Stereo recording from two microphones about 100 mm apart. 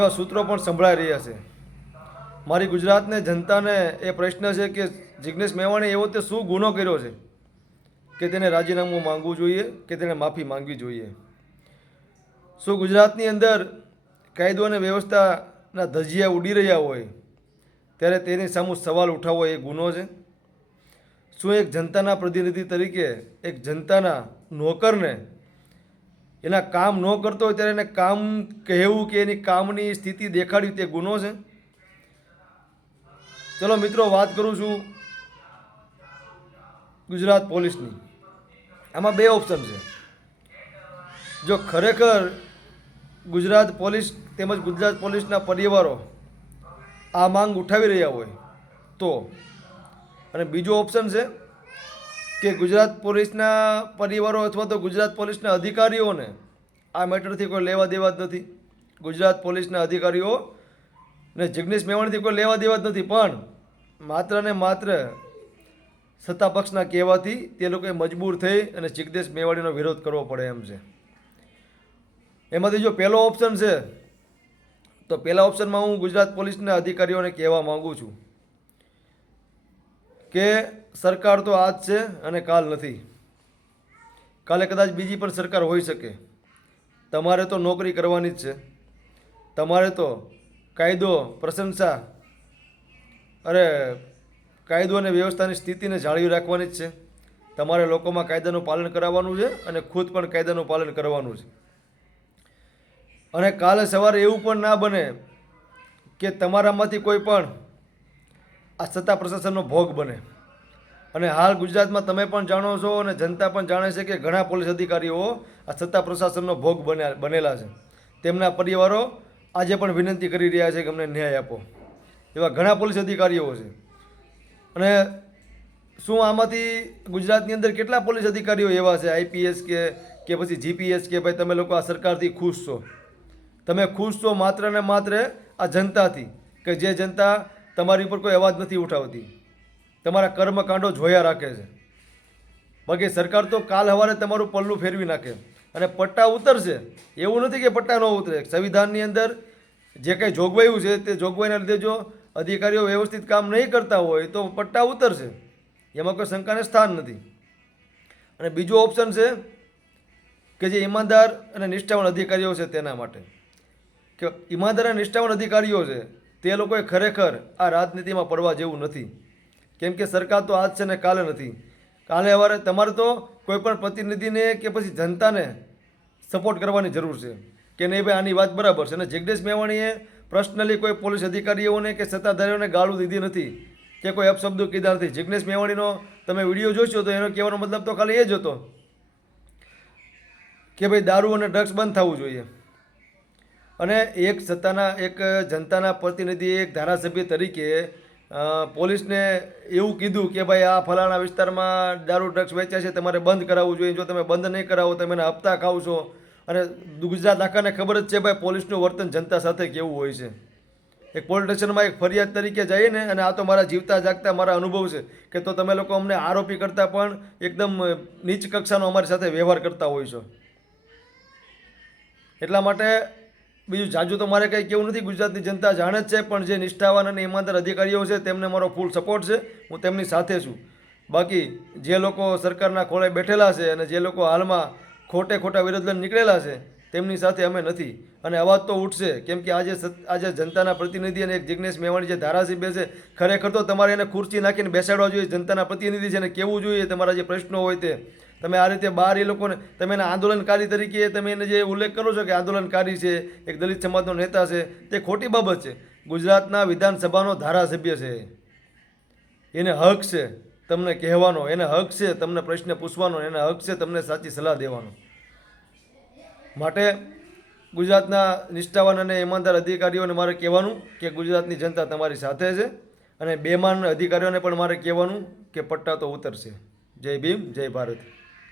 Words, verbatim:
સૂત્રો પણ સંભળાઈ રહ્યા છે. મારી ગુજરાતને જનતાને એ પ્રશ્ન છે કે જિગ્નેશ મેવાણીએ એવો તે શું ગુનો કર્યો છે કે તેને રાજીનામું માંગવું જોઈએ કે તેને માફી માંગવી જોઈએ? શું ગુજરાતની અંદર કાયદો અને વ્યવસ્થાના ધજિયા ઉડી રહ્યા હોય ત્યારે તેની સામે સવાલ ઉઠાવવો એ ગુનો છે? શું એક જનતાના પ્રતિનિધિ તરીકે એક જનતાના નોકરને એના કામ ન કરતો હોય ત્યારે એને કામ કહેવું કે એની કામની સ્થિતિ દેખાડવી તે ગુનો છે? ચલો મિત્રો, વાત કરું છું ગુજરાત પોલીસની. આમાં બે ઓપ્શન છે. જો ખરેખર ગુજરાત પોલીસ તેમજ ગુજરાત પોલીસના પરિવારો આ માંગ ઉઠાવી રહ્યા હોય તો, અને બીજો ઓપ્શન છે કે ગુજરાત પોલીસના પરિવારો અથવા તો ગુજરાત પોલીસના અધિકારીઓને આ મેટરથી કોઈ લેવા દેવા જ નથી. ગુજરાત પોલીસના અધિકારીઓ ને જિગ્નેશ મેવાણીથી કોઈ લેવા દેવા જ નથી, પણ માત્ર ને માત્ર સત્તા પક્ષના કહેવાથી તે લોકોએ મજબૂર થઈ અને જિગ્નેશ મેવાણીનો વિરોધ કરવો પડે એમ છે. એમાંથી જો પહેલો ઓપ્શન છે તો પહેલા ઓપ્શનમાં હું ગુજરાત પોલીસના અધિકારીઓને કહેવા માગું છું કે સરકાર તો આજ છે અને કાલ નથી. કાલે કદાચ બીજી પણ સરકાર હોઈ શકે. તમારે તો નોકરી કરવાની જ છે. તમારે તો કાયદો પ્રશંસા અરે કાયદો અને વ્યવસ્થાની સ્થિતિને જાળવી રાખવાની જ છે. તમારે લોકોમાં કાયદાનું પાલન કરાવવાનું છે અને ખુદ પણ કાયદાનું પાલન કરવાનું છે. અને કાલે સવારે એવું પણ ના બને કે તમારામાંથી કોઈ પણ આ સત્તા પ્રશાસનનો ભોગ બને. અને હાલ ગુજરાતમાં તમે પણ જાણો છો અને જનતા પણ જાણે છે કે ઘણા પોલીસ અધિકારીઓ આ સત્તા પ્રશાસનનો ભોગ બન્યા બનેલા છે. તેમના પરિવારો આજે પણ વિનંતી કરી રહ્યા છે કે અમને ન્યાય આપો. એવા ઘણા પોલીસ અધિકારીઓ છે. અને શું આમાંથી ગુજરાતની અંદર કેટલા પોલીસ અધિકારીઓ એવા છે આઈપીએસ કે કે પછી જીપીએસ કે ભાઈ તમે લોકો આ સરકારથી ખુશ છો? તમે ખુશ છો માત્ર ને માત્ર આ જનતાથી કે જે જનતા તમારી ઉપર કોઈ અવાજ નથી ઉઠાવતી, તમારા કર્મકાંડો જોયા રાખે છે. બાકી સરકાર તો કાલ સવારે તમારું પલ્લું ફેરવી નાખે અને પટ્ટા ઉતરશે. એવું નથી કે પટ્ટા ન ઉતરે. સંવિધાનની અંદર જે કંઈ જોગવાયું છે તે જોગવાઈના લીધે જો અધિકારીઓ વ્યવસ્થિત કામ નહીં કરતા હોય તો પટ્ટા ઉતરશે. એમાં કોઈ શંકાને સ્થાન નથી. અને બીજો ઓપ્શન છે કે જે ઈમાનદાર અને નિષ્ઠાવાન અધિકારીઓ છે તેના માટે કે ઈમાનદાર અને નિષ્ઠાવાન અધિકારીઓ છે તે લોકોએ ખરેખર આ રાજનીતિમાં પડવા જેવું નથી. કેમ કે સરકાર તો આજ છે ને કાલે નથી. કાલે સવારે તમારે તો કોઈ પણ પ્રતિનિધિને કે પછી જનતાને સપોર્ટ કરવાની જરૂર છે કે નહીં ભાઈ આની વાત બરાબર છે. અને જિગ્નેશ મેવાણીએ પર્સનલી કોઈ પોલીસ અધિકારીઓને કે સત્તાધારીઓને ગાળું દીધી નથી કે કોઈ અપશબ્દો કીધા નથી. જિગ્નેશ મેવાણીનો તમે વિડીયો જોશો તો એનો કહેવાનો મતલબ તો ખાલી એ જ હતો કે ભાઈ દારૂ અને ડ્રગ્સ બંધ થવું જોઈએ. અને એક સત્તાના એક જનતાના પ્રતિનિધિ એક ધારાસભ્ય તરીકે પોલીસને એવું કીધું કે ભાઈ આ ફલાણા વિસ્તારમાં દારૂ ડ્રગ્સ વેચાય છે, તમારે બંધ કરાવવું જોઈએ. જો તમે બંધ નહીં કરાવો તમે એના હપ્તા ખાવ છો. અને ગુજરાત આખાને ખબર જ છે ભાઈ પોલીસનું વર્તન જનતા સાથે કેવું હોય છે. એક પોલીસ સ્ટેશનમાં એક ફરિયાદ તરીકે જઈએ ને અને આ તો મારા જીવતા જાગતા મારા અનુભવ છે કે તો તમે લોકો અમને આરોપી કરતાં પણ એકદમ નીચ કક્ષાનો અમારી સાથે વ્યવહાર કરતા હોય છો. એટલા માટે બીજું જાજુ તો મારે કંઈ કેવું નથી. ગુજરાતની જનતા જાણે જ છે, પણ જે નિષ્ઠાવાન અને ઈમાનદાર અધિકારીઓ છે તેમને મારો ફૂલ સપોર્ટ છે. હું તેમની સાથે છું. બાકી જે લોકો સરકારના ખોળે બેઠેલા છે અને જે લોકો હાલમાં ખોટે ખોટા વિરોધ લઈને નીકળેલા છે તેમની સાથે અમે નથી. અને અવાજ તો ઉઠશે. કેમ કે આજે આજે જનતાના પ્રતિનિધિ અને એક જિગ્નેશ મેવાણી જે ધારાસભ્ય છે ખરેખર તો તમારે એને ખુરશી નાખીને બેસાડવા જોઈએ. જનતાના પ્રતિનિધિ છે અને કેવું જોઈએ તમારા જે પ્રશ્નો હોય તે. તમે આ રીતે બહાર એ લોકોને તમે એના આંદોલનકારી તરીકે તમે એને જે ઉલ્લેખ કરો છો કે આંદોલનકારી છે, એક દલિત સમાજનો નેતા છે, તે ખોટી બાબત છે. ગુજરાતના વિધાનસભાનો ધારાસભ્ય છે. એને હક છે તમને કહેવાનો, એને હક છે તમને પ્રશ્ન પૂછવાનો, એને હક છે તમને સાચી સલાહ દેવાનો. માટે ગુજરાતના નિષ્ઠાવાન અને ઈમાનદાર અધિકારીઓને મારે કહેવાનું કે ગુજરાતની જનતા તમારી સાથે છે. અને બેમાન અધિકારીઓને પણ મારે કહેવાનું કે પટ્ટા તો ઉતરશે. જય ભીમ, જય ભારત.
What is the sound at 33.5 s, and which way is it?
A man's voice, 15° left (ahead or behind).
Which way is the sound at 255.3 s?
15° left (ahead or behind).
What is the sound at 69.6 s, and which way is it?
A man's voice, 15° left (ahead or behind).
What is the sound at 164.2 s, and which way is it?
A man's voice, 15° left (ahead or behind).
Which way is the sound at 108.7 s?
10° left (ahead or behind).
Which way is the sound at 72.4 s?
15° left (ahead or behind).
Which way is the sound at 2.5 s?
15° left (ahead or behind).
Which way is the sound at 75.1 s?
10° left (ahead or behind).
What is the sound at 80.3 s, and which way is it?
A man's voice, 15° left (ahead or behind).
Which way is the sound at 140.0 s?
15° left (ahead or behind).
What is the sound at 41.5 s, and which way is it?
A man's voice, 15° left (ahead or behind).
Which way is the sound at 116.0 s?
10° left (ahead or behind).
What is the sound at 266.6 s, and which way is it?
A man's voice, 15° left (ahead or behind).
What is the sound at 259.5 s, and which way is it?
A man's voice, 15° left (ahead or behind).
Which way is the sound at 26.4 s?
15° left (ahead or behind).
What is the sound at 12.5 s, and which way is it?
A man's voice, 15° left (ahead or behind).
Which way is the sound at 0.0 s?
20° left (ahead or behind).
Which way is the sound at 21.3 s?
15° left (ahead or behind).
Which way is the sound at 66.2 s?
15° left (ahead or behind).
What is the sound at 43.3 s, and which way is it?
A man's voice, 15° left (ahead or behind).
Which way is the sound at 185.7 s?
20° left (ahead or behind).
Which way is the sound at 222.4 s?
15° left (ahead or behind).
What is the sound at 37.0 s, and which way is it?
A man's voice, 15° left (ahead or behind).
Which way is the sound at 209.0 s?
20° left (ahead or behind).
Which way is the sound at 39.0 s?
15° left (ahead or behind).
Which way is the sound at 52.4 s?
Centre (ahead or behind).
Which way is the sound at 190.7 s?
15° left (ahead or behind).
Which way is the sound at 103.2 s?
5° left (ahead or behind).